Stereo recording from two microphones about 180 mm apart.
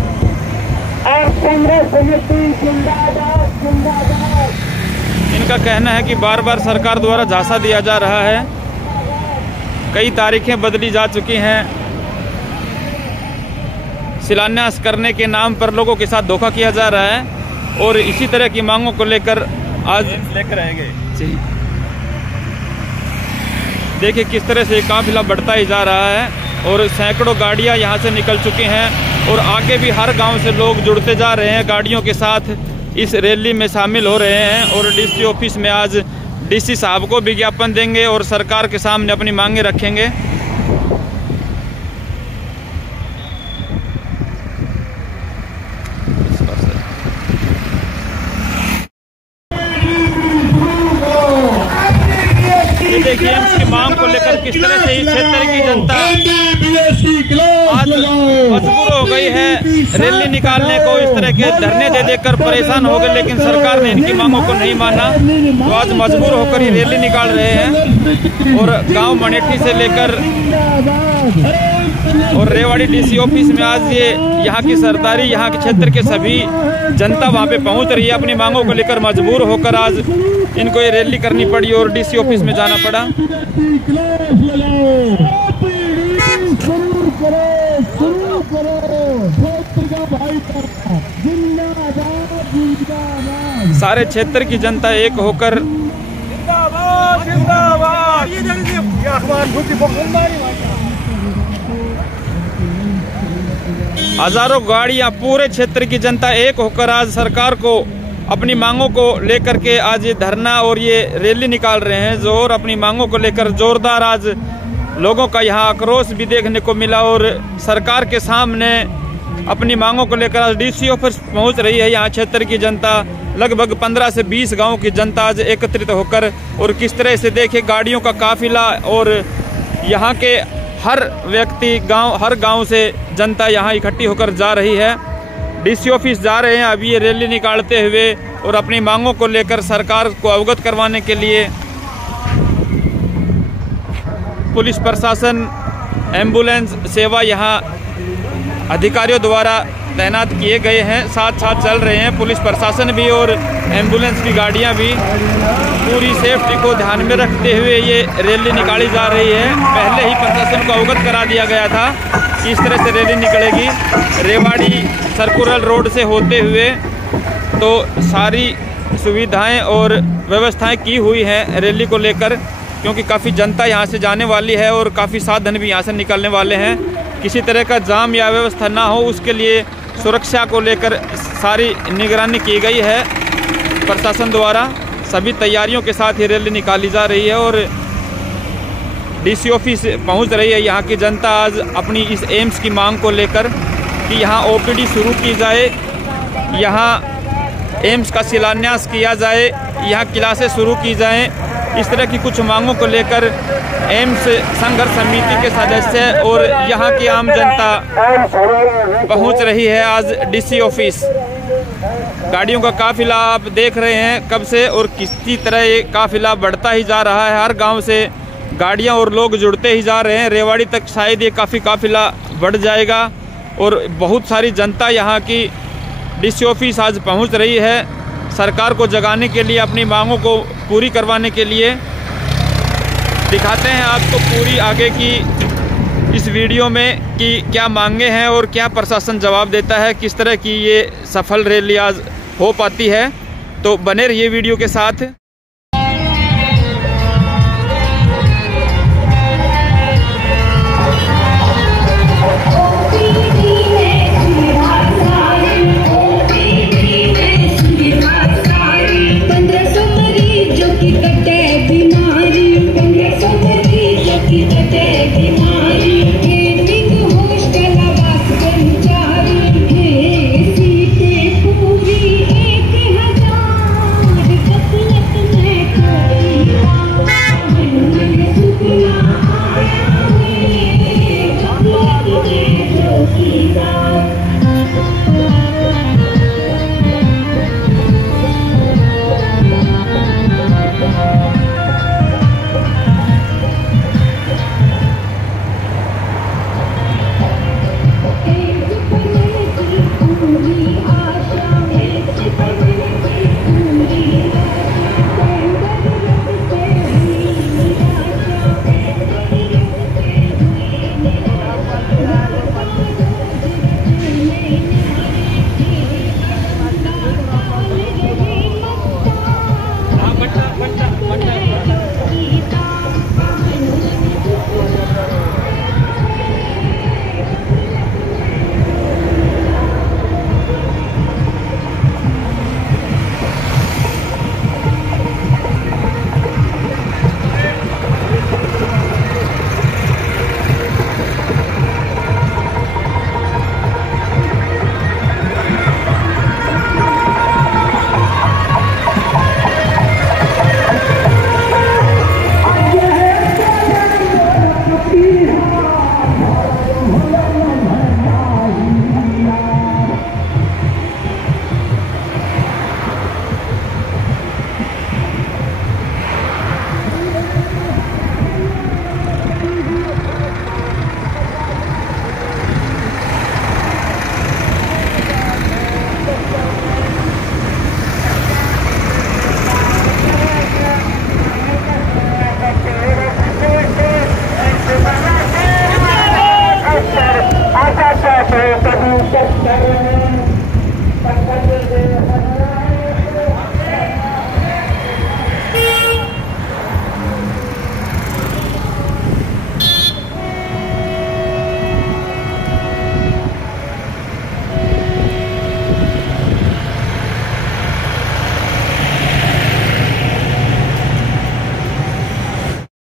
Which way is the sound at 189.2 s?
5° right (ahead or behind).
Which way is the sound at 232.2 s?
Centre (ahead or behind).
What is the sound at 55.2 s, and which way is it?
A man's voice, centre (ahead or behind).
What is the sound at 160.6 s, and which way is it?
Speech, centre (ahead or behind).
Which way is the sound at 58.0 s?
35° right (ahead or behind).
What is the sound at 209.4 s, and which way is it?
Speech, centre (ahead or behind).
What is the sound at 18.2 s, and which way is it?
Speech, centre (ahead or behind).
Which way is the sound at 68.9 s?
5° left (ahead or behind).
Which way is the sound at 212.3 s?
Centre (ahead or behind).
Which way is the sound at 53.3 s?
Centre (ahead or behind).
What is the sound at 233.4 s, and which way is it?
Speech, centre (ahead or behind).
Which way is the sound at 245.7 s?
20° right (ahead or behind).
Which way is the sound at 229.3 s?
Centre (ahead or behind).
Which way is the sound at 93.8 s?
Centre (ahead or behind).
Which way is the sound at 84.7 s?
45° right (ahead or behind).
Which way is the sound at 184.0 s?
Centre (ahead or behind).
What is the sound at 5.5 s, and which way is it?
Speech, 5° left (ahead or behind).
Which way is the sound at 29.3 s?
5° left (ahead or behind).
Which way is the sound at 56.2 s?
55° right (ahead or behind).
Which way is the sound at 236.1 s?
Centre (ahead or behind).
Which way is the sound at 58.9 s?
Centre (ahead or behind).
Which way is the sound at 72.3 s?
5° left (ahead or behind).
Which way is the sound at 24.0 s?
Centre (ahead or behind).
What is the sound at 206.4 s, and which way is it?
Speech, centre (ahead or behind).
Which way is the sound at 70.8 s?
55° right (ahead or behind).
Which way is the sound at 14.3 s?
Centre (ahead or behind).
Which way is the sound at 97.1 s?
10° left (ahead or behind).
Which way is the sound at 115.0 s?
5° left (ahead or behind).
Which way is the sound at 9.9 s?
5° left (ahead or behind).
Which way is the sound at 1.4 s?
40° left (ahead or behind).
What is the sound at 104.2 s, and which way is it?
Speech, 5° left (ahead or behind).